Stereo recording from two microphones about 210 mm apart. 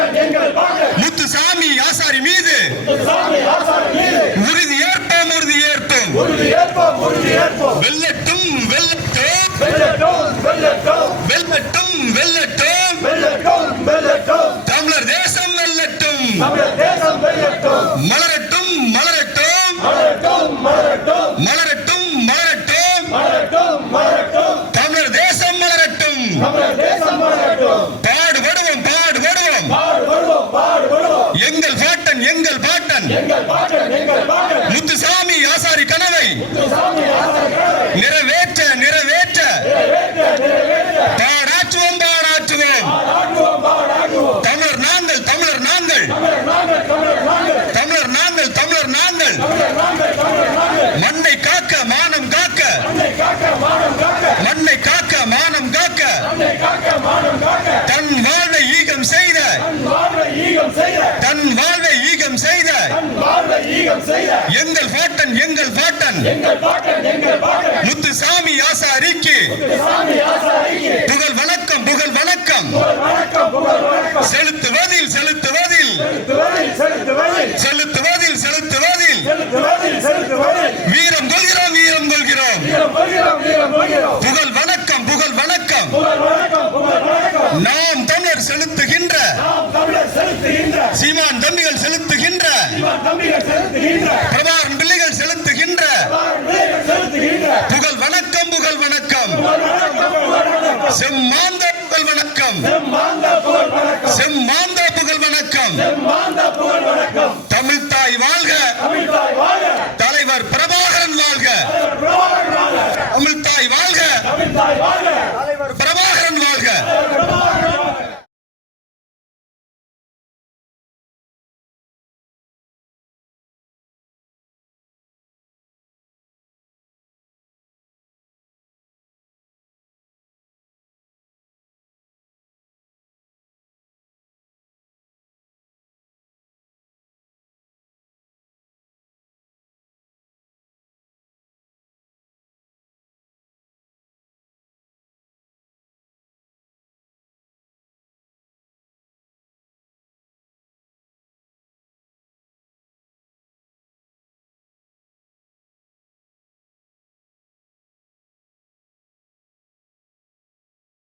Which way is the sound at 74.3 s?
55° right (ahead or behind).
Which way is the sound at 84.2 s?
55° right (ahead or behind).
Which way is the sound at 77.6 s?
55° right (ahead or behind).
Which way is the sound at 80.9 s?
55° right (ahead or behind).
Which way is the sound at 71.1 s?
55° right (ahead or behind).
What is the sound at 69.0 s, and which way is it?
Crowd, 55° right (ahead or behind).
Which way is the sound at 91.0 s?
40° right (ahead or behind).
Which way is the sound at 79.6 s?
20° left (ahead or behind).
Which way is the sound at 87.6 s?
50° right (ahead or behind).